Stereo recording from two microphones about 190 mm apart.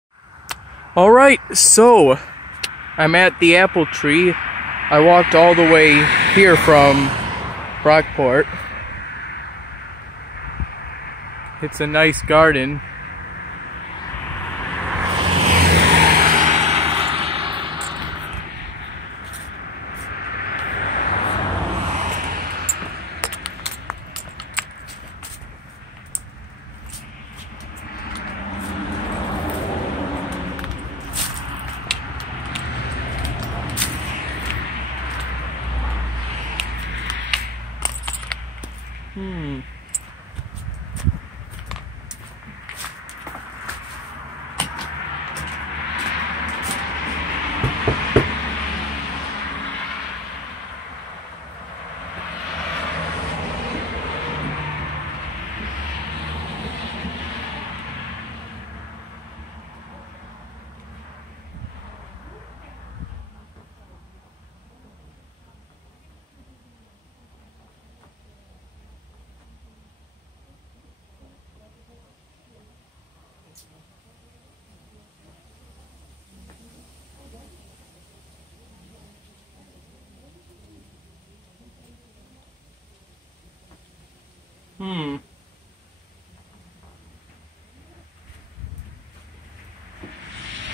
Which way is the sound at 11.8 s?
10° right (ahead or behind).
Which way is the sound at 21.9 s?
45° right (ahead or behind).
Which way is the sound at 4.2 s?
40° right (ahead or behind).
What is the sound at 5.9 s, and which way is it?
Speech, 65° right (ahead or behind).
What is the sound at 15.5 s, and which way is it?
Vehicle, 60° right (ahead or behind).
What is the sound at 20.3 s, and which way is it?
Vehicle, 50° left (ahead or behind).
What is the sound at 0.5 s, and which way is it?
Speech, centre (ahead or behind).